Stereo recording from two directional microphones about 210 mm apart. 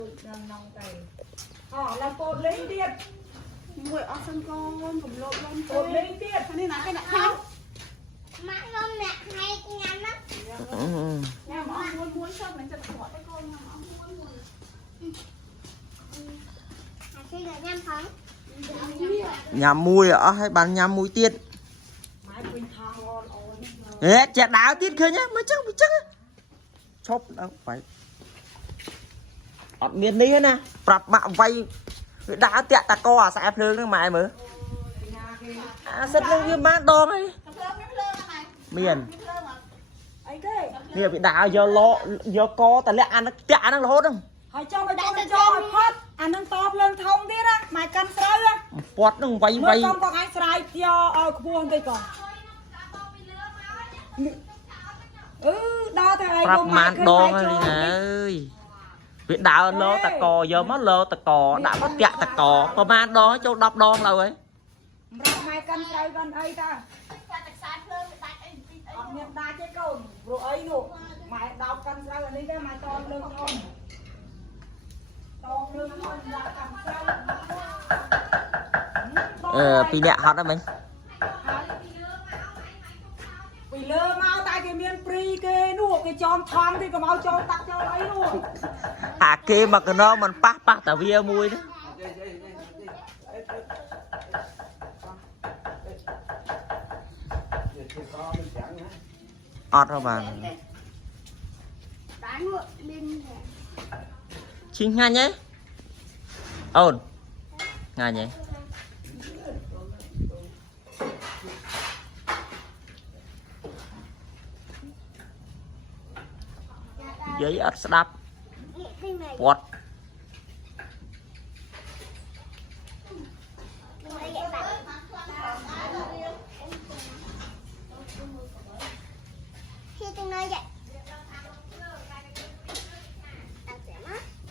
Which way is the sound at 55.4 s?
50° right (ahead or behind).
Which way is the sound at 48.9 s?
30° right (ahead or behind).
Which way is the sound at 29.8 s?
45° right (ahead or behind).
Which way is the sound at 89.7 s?
15° right (ahead or behind).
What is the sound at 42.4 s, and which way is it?
A woman's voice, 35° right (ahead or behind).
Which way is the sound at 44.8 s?
Centre (ahead or behind).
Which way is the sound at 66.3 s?
50° right (ahead or behind).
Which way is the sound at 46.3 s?
30° right (ahead or behind).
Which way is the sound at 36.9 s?
10° right (ahead or behind).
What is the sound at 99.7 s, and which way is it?
A man's voice, 15° right (ahead or behind).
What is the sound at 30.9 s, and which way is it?
A woman's voice, 20° right (ahead or behind).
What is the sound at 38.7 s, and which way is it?
A woman's voice, 20° right (ahead or behind).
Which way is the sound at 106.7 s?
5° right (ahead or behind).